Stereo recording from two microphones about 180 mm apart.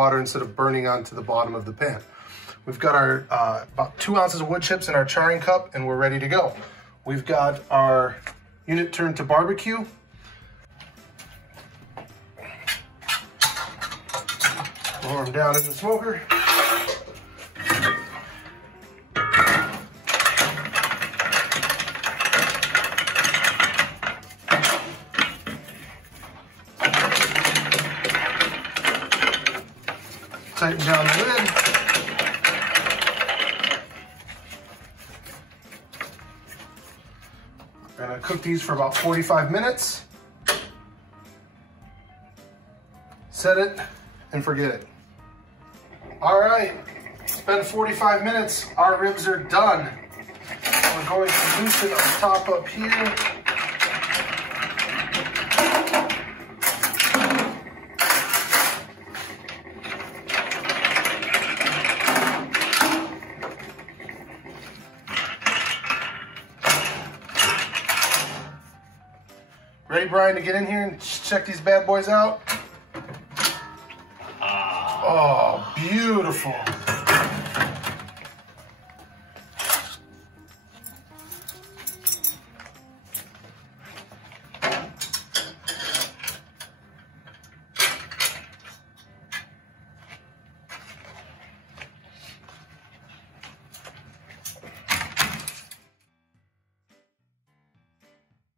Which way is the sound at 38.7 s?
15° right (ahead or behind).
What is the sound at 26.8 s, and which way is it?
Sewing machine, centre (ahead or behind).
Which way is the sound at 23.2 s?
Centre (ahead or behind).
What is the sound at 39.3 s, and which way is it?
Speech, 25° right (ahead or behind).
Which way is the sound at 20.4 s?
Centre (ahead or behind).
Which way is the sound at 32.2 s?
10° left (ahead or behind).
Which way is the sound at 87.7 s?
Centre (ahead or behind).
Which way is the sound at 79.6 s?
Centre (ahead or behind).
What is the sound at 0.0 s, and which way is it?
Speech, 15° right (ahead or behind).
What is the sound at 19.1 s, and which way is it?
Music, centre (ahead or behind).